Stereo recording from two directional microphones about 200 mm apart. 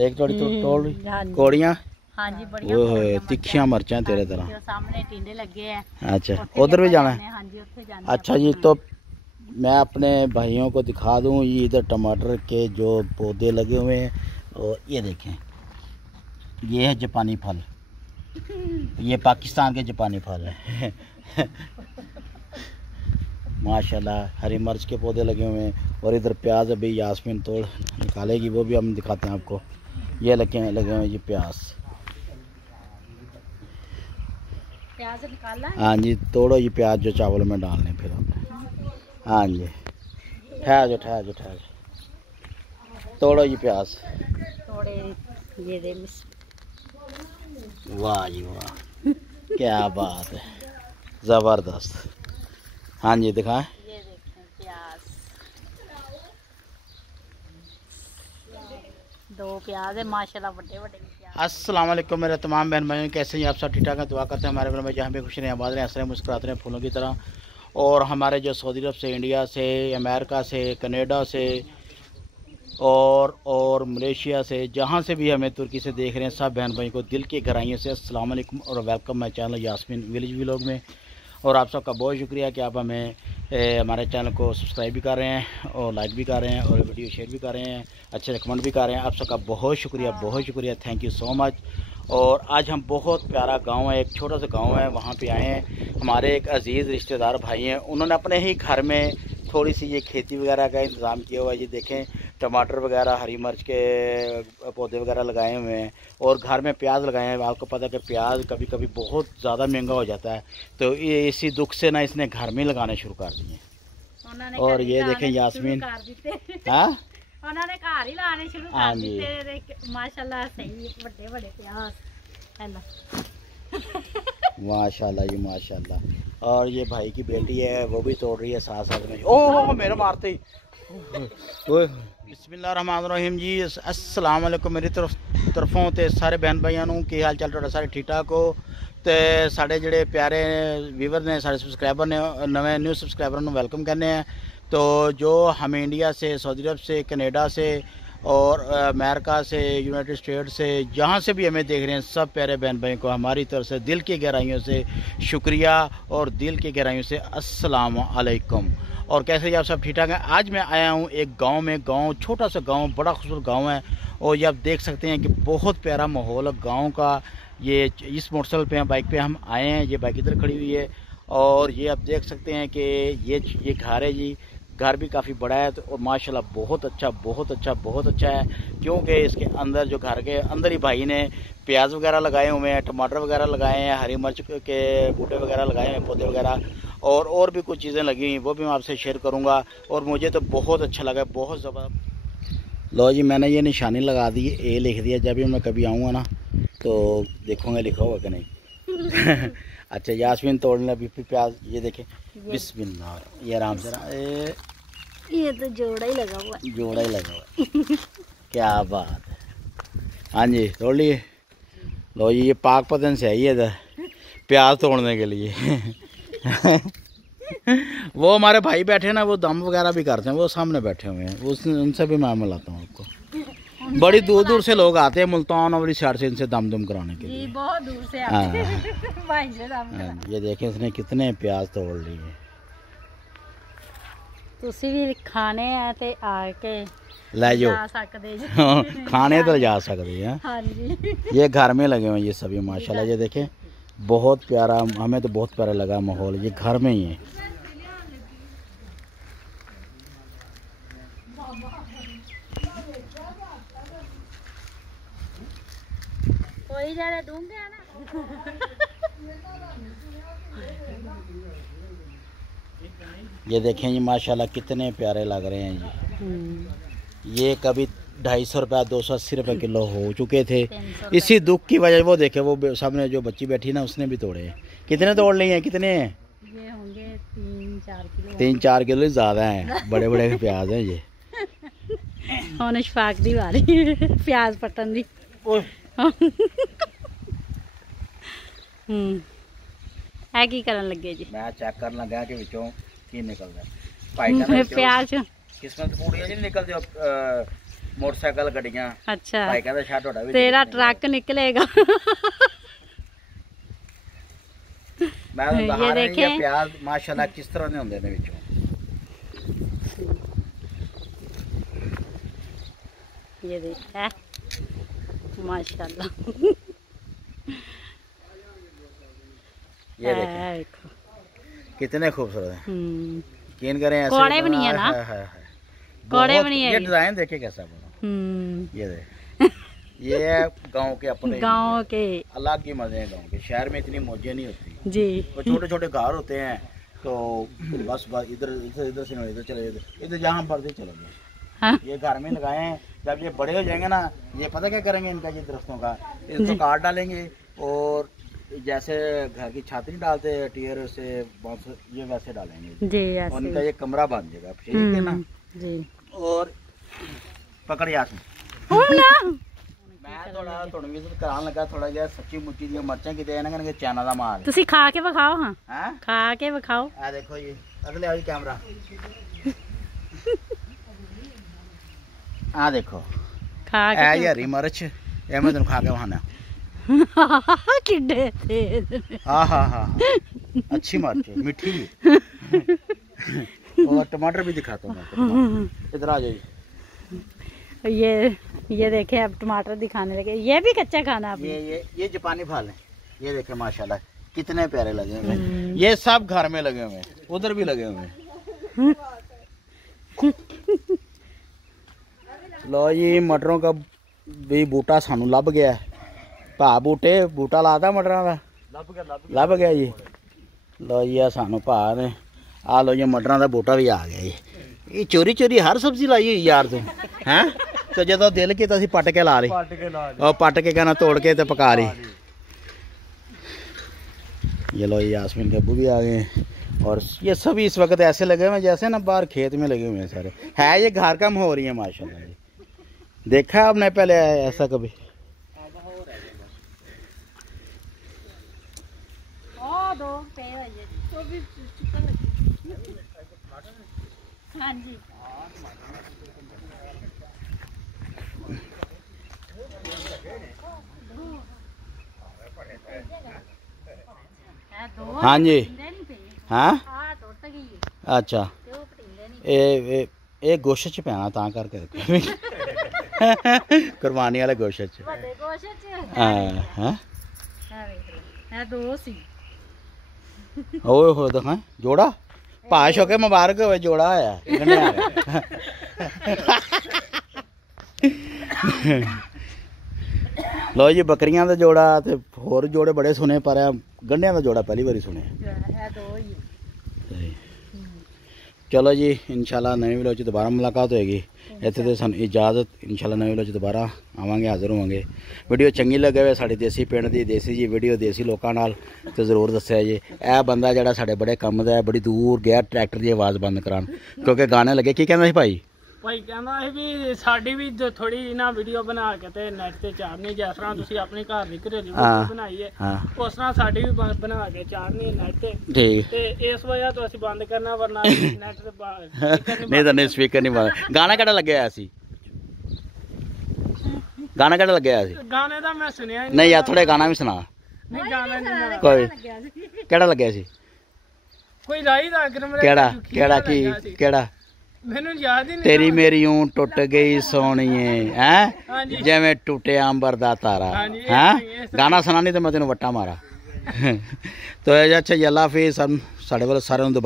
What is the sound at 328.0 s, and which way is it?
Speech, 5° right (ahead or behind).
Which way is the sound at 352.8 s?
10° right (ahead or behind).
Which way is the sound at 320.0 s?
Centre (ahead or behind).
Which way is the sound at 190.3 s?
5° left (ahead or behind).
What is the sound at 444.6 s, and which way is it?
Speech, 25° left (ahead or behind).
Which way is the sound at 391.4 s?
5° left (ahead or behind).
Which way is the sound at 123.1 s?
15° left (ahead or behind).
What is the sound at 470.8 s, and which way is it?
Speech, 5° left (ahead or behind).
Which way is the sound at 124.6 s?
50° left (ahead or behind).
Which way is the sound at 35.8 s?
Centre (ahead or behind).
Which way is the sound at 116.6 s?
25° left (ahead or behind).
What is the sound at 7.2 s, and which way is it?
Speech, 15° right (ahead or behind).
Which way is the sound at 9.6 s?
25° right (ahead or behind).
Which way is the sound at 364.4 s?
10° right (ahead or behind).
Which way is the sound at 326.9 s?
10° left (ahead or behind).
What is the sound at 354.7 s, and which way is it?
Speech, 15° right (ahead or behind).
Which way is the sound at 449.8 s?
20° left (ahead or behind).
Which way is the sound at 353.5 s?
Centre (ahead or behind).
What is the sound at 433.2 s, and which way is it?
Speech, 10° right (ahead or behind).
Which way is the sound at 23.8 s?
10° right (ahead or behind).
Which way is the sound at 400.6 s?
10° right (ahead or behind).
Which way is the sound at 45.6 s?
35° right (ahead or behind).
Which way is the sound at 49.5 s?
5° right (ahead or behind).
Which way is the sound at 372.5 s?
5° left (ahead or behind).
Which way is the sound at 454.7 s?
5° right (ahead or behind).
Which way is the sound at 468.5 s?
Centre (ahead or behind).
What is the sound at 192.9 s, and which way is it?
Speech, 5° left (ahead or behind).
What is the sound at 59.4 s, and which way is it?
Speech, 5° right (ahead or behind).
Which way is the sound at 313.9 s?
Centre (ahead or behind).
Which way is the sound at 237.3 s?
Centre (ahead or behind).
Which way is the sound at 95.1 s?
5° left (ahead or behind).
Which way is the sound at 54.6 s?
Centre (ahead or behind).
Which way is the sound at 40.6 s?
5° right (ahead or behind).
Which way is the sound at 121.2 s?
20° left (ahead or behind).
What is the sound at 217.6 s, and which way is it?
Speech, 5° left (ahead or behind).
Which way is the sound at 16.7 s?
10° left (ahead or behind).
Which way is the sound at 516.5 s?
10° right (ahead or behind).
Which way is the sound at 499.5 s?
Centre (ahead or behind).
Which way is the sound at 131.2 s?
20° left (ahead or behind).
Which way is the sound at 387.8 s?
10° right (ahead or behind).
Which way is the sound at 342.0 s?
10° left (ahead or behind).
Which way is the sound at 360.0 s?
5° left (ahead or behind).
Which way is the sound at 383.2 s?
20° left (ahead or behind).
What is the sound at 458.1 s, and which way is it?
Speech, 5° right (ahead or behind).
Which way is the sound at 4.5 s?
10° right (ahead or behind).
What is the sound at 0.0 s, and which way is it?
Speech, 5° left (ahead or behind).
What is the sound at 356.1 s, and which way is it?
Speech, centre (ahead or behind).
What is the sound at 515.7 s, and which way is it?
Speech, 25° right (ahead or behind).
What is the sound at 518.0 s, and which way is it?
Speech, 35° right (ahead or behind).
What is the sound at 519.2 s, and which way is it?
Speech, 15° right (ahead or behind).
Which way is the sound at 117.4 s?
10° right (ahead or behind).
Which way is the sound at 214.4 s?
Centre (ahead or behind).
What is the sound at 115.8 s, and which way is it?
Speech, 10° left (ahead or behind).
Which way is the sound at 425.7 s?
20° right (ahead or behind).